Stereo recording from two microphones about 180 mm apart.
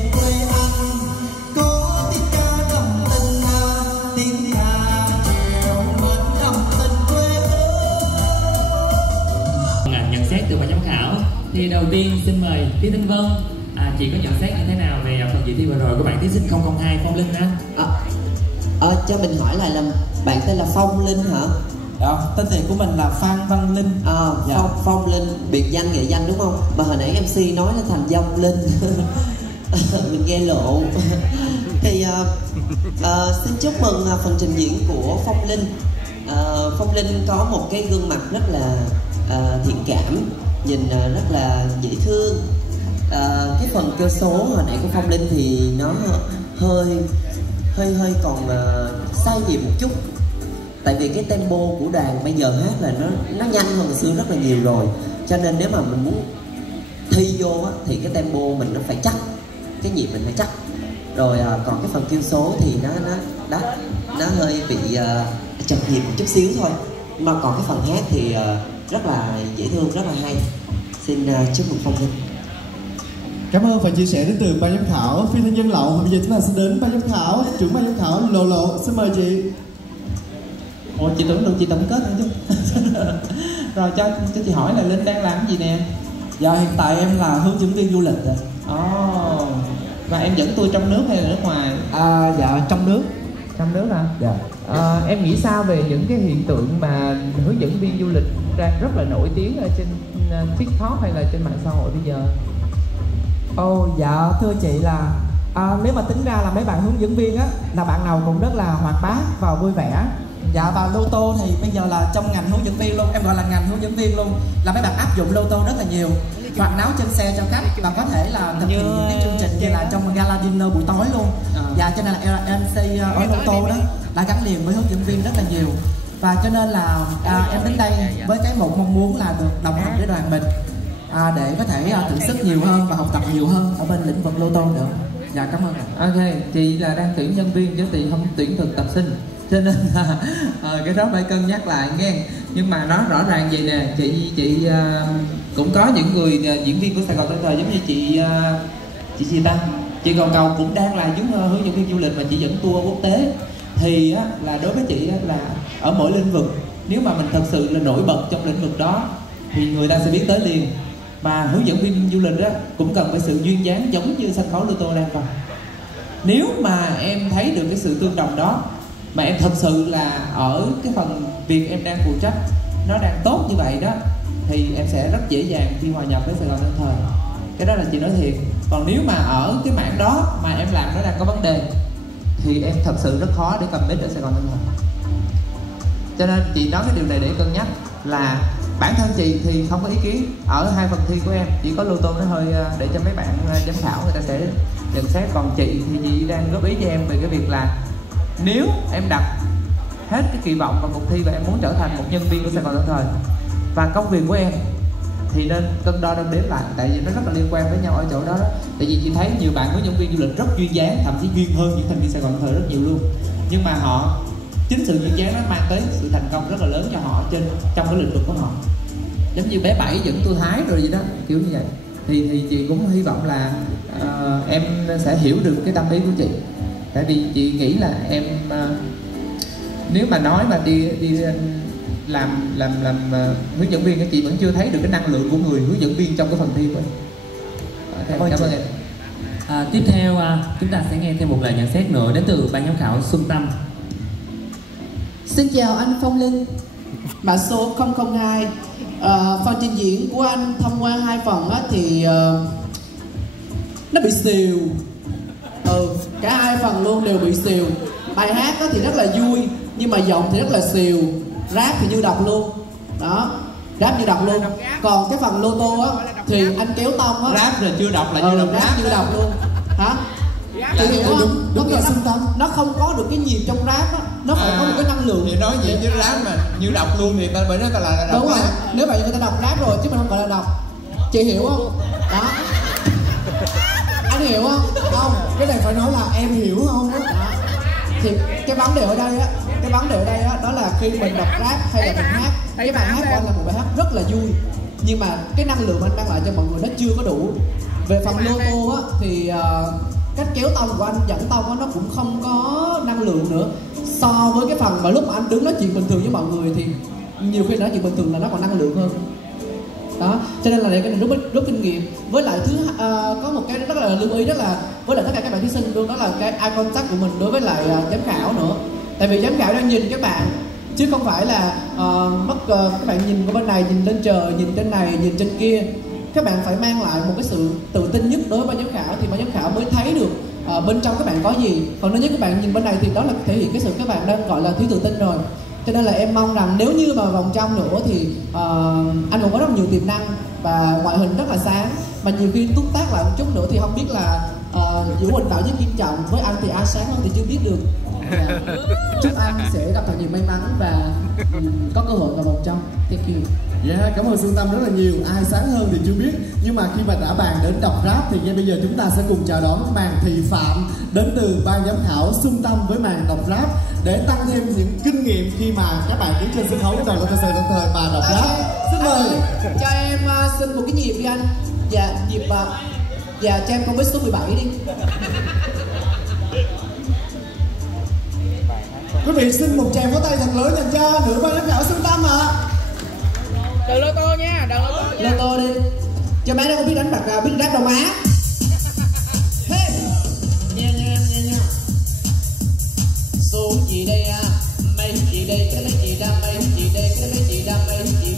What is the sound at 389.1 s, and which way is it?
Music, 45° right (ahead or behind).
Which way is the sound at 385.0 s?
40° right (ahead or behind).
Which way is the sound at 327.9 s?
40° right (ahead or behind).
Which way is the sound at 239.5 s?
70° right (ahead or behind).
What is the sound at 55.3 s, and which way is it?
Speech, 70° right (ahead or behind).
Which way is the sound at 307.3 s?
40° right (ahead or behind).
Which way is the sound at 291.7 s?
55° left (ahead or behind).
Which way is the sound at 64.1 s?
70° right (ahead or behind).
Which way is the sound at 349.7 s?
65° right (ahead or behind).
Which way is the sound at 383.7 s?
55° left (ahead or behind).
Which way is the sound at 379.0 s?
45° right (ahead or behind).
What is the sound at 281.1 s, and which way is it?
Music, 45° right (ahead or behind).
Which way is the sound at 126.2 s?
60° right (ahead or behind).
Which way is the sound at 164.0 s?
45° right (ahead or behind).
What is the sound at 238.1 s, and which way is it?
A woman's voice, 70° right (ahead or behind).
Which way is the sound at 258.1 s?
45° right (ahead or behind).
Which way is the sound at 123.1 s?
45° right (ahead or behind).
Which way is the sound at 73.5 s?
50° right (ahead or behind).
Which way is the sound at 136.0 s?
60° right (ahead or behind).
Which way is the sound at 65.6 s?
45° right (ahead or behind).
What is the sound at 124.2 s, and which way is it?
A woman's voice, 70° right (ahead or behind).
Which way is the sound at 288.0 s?
40° right (ahead or behind).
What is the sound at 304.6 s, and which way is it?
A woman's voice, 40° right (ahead or behind).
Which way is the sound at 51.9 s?
70° right (ahead or behind).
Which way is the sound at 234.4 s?
70° right (ahead or behind).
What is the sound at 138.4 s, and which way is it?
A woman's voice, 60° right (ahead or behind).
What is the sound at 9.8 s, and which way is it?
Music, 50° right (ahead or behind).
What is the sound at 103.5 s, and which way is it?
A woman's voice, 10° right (ahead or behind).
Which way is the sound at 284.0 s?
40° right (ahead or behind).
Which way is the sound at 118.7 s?
40° right (ahead or behind).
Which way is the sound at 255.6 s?
45° right (ahead or behind).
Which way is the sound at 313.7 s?
40° right (ahead or behind).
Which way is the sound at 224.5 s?
70° right (ahead or behind).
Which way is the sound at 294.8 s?
40° right (ahead or behind).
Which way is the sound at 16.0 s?
55° right (ahead or behind).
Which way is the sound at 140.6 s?
65° right (ahead or behind).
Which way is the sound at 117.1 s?
70° right (ahead or behind).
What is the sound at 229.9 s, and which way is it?
A man's voice, 70° right (ahead or behind).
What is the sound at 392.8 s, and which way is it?
Music, 45° right (ahead or behind).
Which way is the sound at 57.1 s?
65° right (ahead or behind).